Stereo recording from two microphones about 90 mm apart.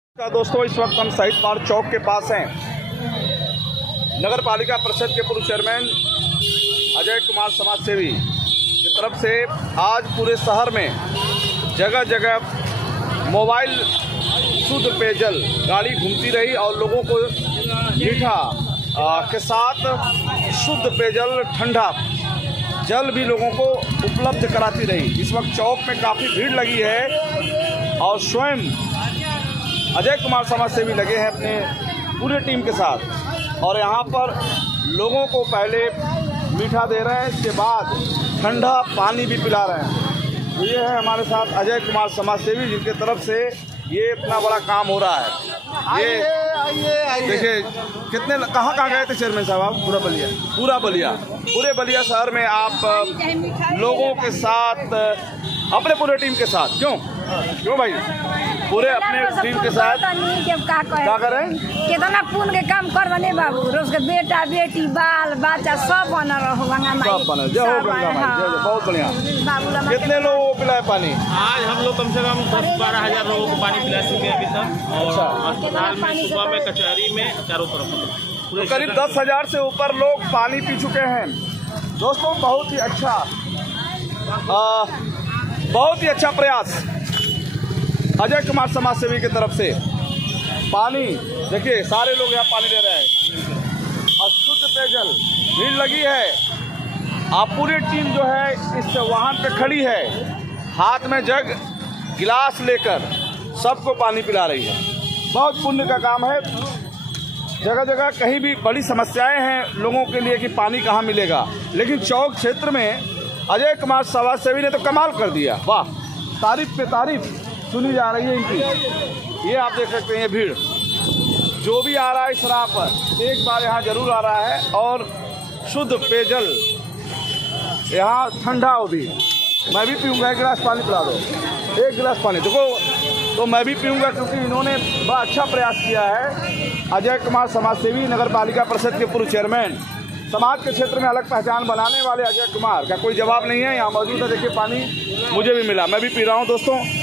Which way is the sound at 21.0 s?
15° left (ahead or behind).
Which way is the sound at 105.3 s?
40° left (ahead or behind).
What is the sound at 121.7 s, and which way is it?
Speech, 5° right (ahead or behind).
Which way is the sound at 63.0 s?
5° left (ahead or behind).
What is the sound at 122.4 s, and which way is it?
Speech, 20° right (ahead or behind).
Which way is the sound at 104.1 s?
25° left (ahead or behind).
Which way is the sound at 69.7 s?
15° left (ahead or behind).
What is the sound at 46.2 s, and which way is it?
Speech, 10° left (ahead or behind).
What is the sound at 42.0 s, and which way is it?
Speech, 10° left (ahead or behind).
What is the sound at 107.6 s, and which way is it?
A man's voice, 50° left (ahead or behind).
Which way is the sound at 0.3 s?
25° left (ahead or behind).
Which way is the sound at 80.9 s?
25° left (ahead or behind).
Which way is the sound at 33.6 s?
25° left (ahead or behind).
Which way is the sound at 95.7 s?
5° left (ahead or behind).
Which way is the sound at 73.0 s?
85° right.